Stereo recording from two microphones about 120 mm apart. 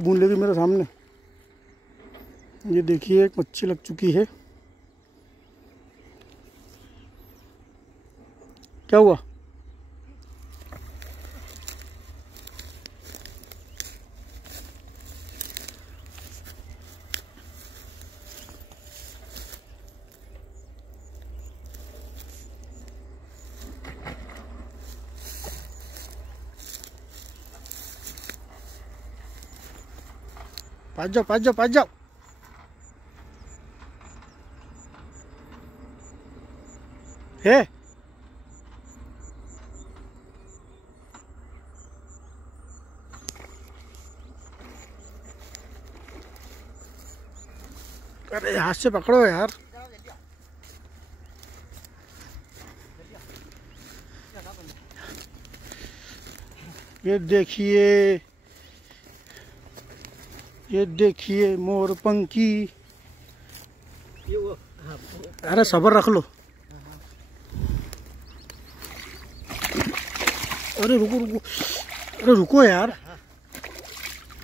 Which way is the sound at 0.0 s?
25° left (ahead or behind).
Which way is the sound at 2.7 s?
15° left (ahead or behind).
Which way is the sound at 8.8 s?
10° left (ahead or behind).